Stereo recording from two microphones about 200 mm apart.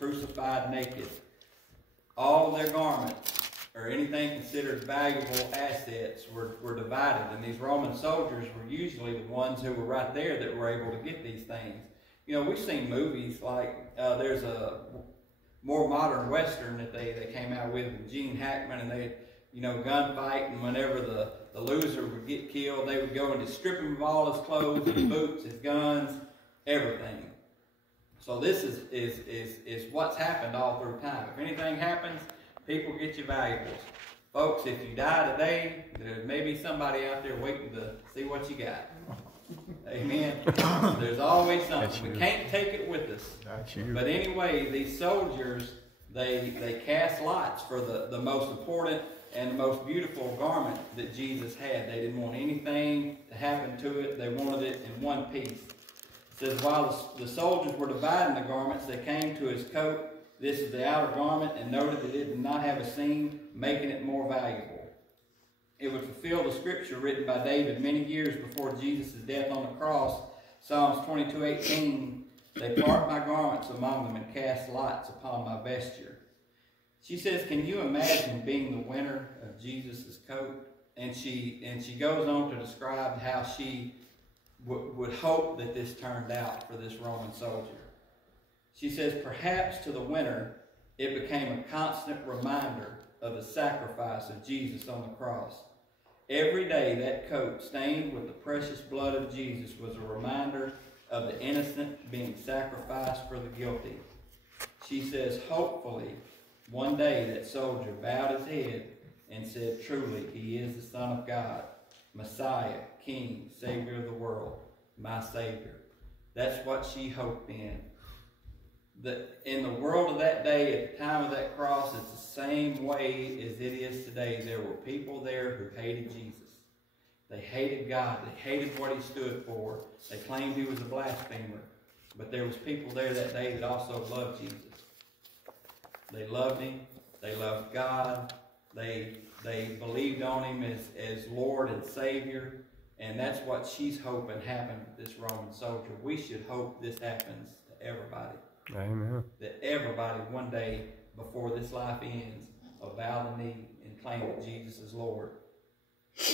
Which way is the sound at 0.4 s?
5° left (ahead or behind).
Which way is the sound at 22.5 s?
Centre (ahead or behind).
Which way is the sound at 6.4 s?
Centre (ahead or behind).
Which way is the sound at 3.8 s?
Centre (ahead or behind).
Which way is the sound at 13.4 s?
Centre (ahead or behind).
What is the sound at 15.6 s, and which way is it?
A man's voice, centre (ahead or behind).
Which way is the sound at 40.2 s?
Centre (ahead or behind).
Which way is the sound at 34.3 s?
Centre (ahead or behind).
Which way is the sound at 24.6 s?
35° left (ahead or behind).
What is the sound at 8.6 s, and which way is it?
A man's voice, centre (ahead or behind).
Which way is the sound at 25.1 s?
Centre (ahead or behind).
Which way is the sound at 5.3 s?
15° right (ahead or behind).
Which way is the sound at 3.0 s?
20° right (ahead or behind).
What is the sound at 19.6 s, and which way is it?
A man's voice, centre (ahead or behind).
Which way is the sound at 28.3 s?
Centre (ahead or behind).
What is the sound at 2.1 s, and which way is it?
A man's voice, centre (ahead or behind).